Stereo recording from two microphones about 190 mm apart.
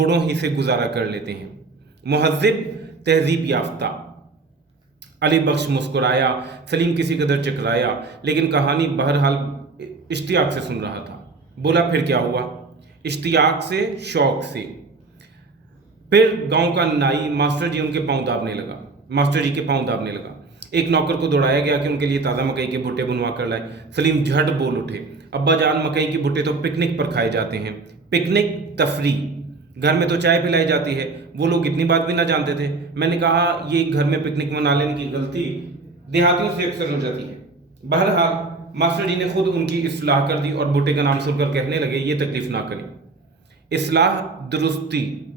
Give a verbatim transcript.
घोड़ों ही से गुजारा कर लेते हैं। मुहज़्ज़िब, तहज़ीब याफ्ता। अली बख्श मुस्कुराया, सलीम किसी कदर चकराया, लेकिन कहानी बहरहाल इश्तियाक से सुन रहा था। बोला, फिर क्या हुआ? इश्तियाक से, शौक़ से। फिर गांव का नाई मास्टर जी उनके पाँव दाबने लगा मास्टर जी के पाँव दाबने लगा। एक नौकर को दौड़ाया गया कि उनके लिए ताज़ा मकई के भुट्टे बुनवा कर लाए। सलीम झट बोल उठे, अब्बा जान, मकई के भुट्टे तो पिकनिक पर खाए जाते हैं। पिकनिक, तफरी, घर में तो चाय पिलाई जाती है। वो लोग इतनी बात भी ना जानते थे। मैंने कहा, ये घर में पिकनिक मना लेने की गलती देहातियों से अक्सर हो जाती है। बहरहाल मास्टर जी ने खुद उनकी इस्लाह कर दी और भुट्टे का नाम सुनकर कहने लगे, ये तकलीफ ना करें। इस्लाह, दुरुस्ती,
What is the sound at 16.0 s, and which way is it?
A man's voice, 65° right (ahead or behind).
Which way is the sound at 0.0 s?
65° right (ahead or behind).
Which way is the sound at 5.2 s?
65° right (ahead or behind).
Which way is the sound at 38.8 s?
65° right (ahead or behind).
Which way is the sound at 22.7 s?
65° right (ahead or behind).